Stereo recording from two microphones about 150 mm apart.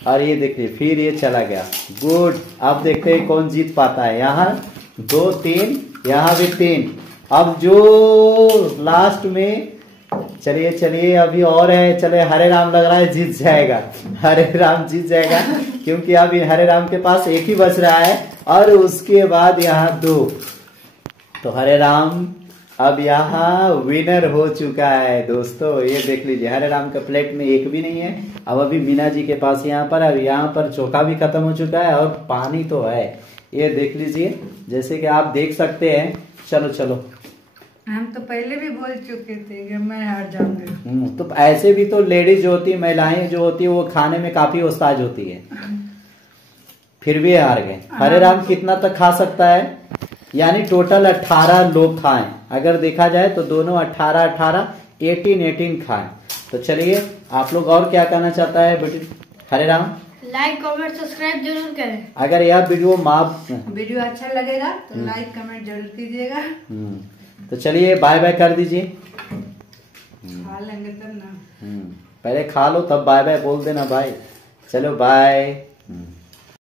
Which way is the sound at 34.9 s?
15° left (ahead or behind).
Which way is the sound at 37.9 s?
15° left (ahead or behind).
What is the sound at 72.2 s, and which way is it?
Speech, 20° left (ahead or behind).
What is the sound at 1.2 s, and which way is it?
Speech, 20° left (ahead or behind).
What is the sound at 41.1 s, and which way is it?
Speech, 20° left (ahead or behind).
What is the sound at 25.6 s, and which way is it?
Speech, 20° left (ahead or behind).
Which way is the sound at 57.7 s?
20° left (ahead or behind).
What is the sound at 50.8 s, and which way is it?
Speech, 25° left (ahead or behind).